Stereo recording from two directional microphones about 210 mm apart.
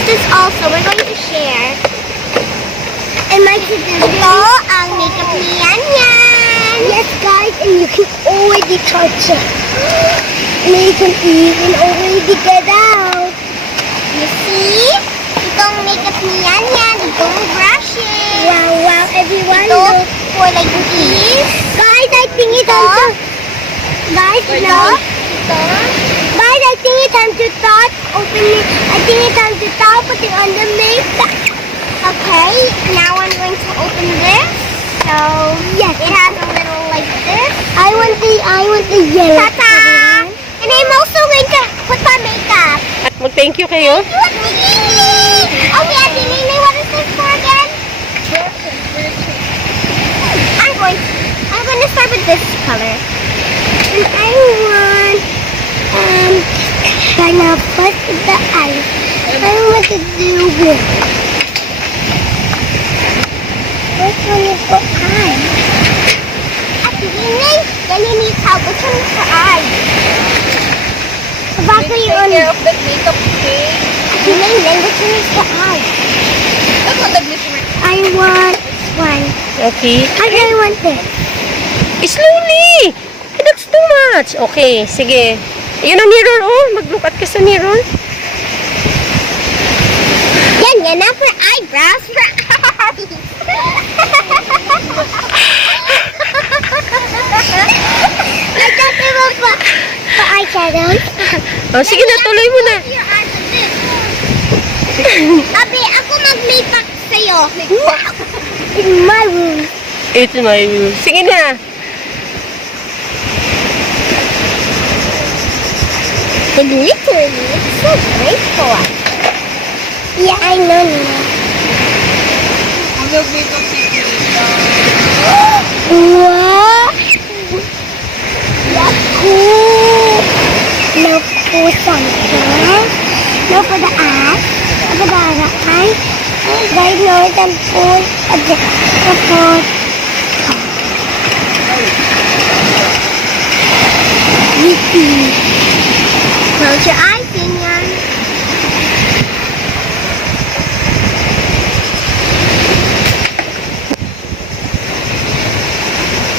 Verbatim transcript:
This also, we're going to share. And my kids is ito ang makeup ni Yan Yan. Yes, guys, and you can already touch it. And you can even already get out. You see? Itong makeup ni Yan Yan. Itong brushes. Wow, wow, everyone. Ito for like these. Guys, I think it's time to... Guys, no. Guys, I think it's time to start opening. I think it's time to start putting on the makeup. Okay, now I'm going to open this. So yes, it has a little like this. I want the I want the yellow. Ta-ta! And I'm also going to put my makeup. Well, thank you kayo. Thank you, Ate Lily. Okay, Ate Lily, what is this for again? I'm going. I'm going to start with this color. And I want um kind of put the eyes. I want to do this. Which one is for eyes? Ate Lily, Lily needs help. Which one is for eyes? Back to your own. Take care of the makeup, okay? Ate Lily, which one is for eyes? That's what the glitter. I want this one. Okay. I really want this. Slowly! That's too much. Okay, sige. Yun ang mirror, oh. Mag-look at ka sa mirror. Yan, yan na for eyebrows. For eyes. I thought they were for, for eyeshadows. Oh, sige na, tuloy mo na. Abi, ako mag-makeup sa'yo. It's my room. It's my room. Sige na. The glitter looks so great for us. Yeah, I know. What? That's cool. Now for something. Now for the eyes. For the eyes. Guys, now it's time for the support. Close your eyes, Yan.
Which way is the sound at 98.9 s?
Centre (ahead or behind).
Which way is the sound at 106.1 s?
40° left (ahead or behind).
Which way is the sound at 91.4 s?
45° left (ahead or behind).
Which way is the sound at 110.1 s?
5° right (ahead or behind).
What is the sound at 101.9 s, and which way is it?
Speech, centre (ahead or behind).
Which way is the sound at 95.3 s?
Centre (ahead or behind).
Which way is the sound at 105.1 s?
Centre (ahead or behind).